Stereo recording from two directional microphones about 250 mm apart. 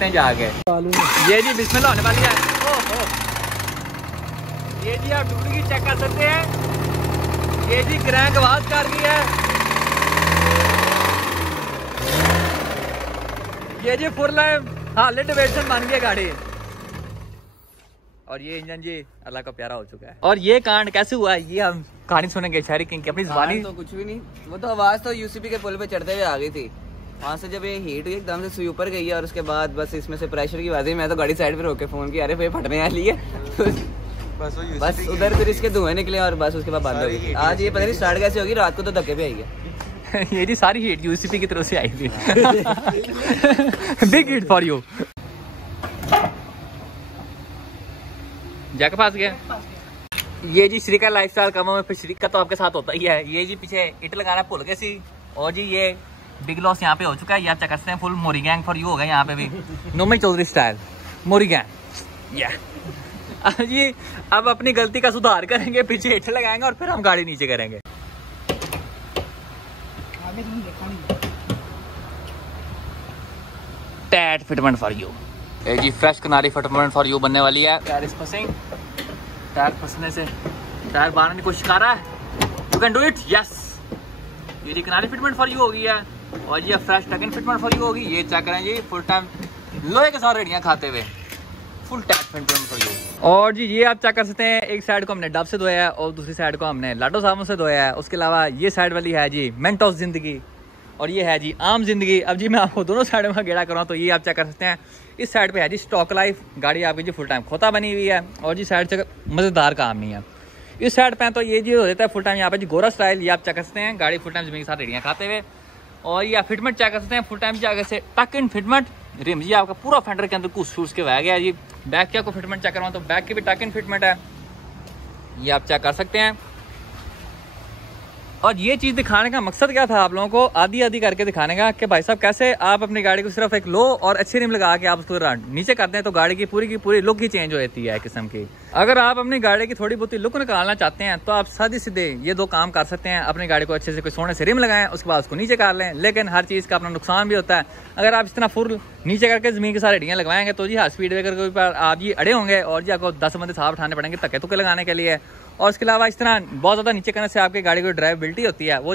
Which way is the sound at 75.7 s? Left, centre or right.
Centre.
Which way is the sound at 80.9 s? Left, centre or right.
Right.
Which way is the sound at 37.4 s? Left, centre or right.
Centre.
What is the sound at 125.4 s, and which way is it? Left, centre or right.
Speech, centre.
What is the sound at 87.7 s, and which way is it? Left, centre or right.
Speech, centre.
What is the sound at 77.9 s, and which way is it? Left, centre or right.
Speech, centre.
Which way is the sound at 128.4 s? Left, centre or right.
Centre.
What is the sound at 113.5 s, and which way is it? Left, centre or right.
Speech, centre.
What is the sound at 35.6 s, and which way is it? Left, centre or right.
Speech, centre.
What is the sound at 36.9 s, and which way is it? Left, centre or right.
Speech, centre.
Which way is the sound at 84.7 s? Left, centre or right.
Right.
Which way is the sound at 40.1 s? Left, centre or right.
Centre.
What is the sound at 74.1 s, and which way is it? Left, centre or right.
Speech, centre.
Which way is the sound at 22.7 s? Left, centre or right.
Centre.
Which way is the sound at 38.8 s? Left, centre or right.
Left.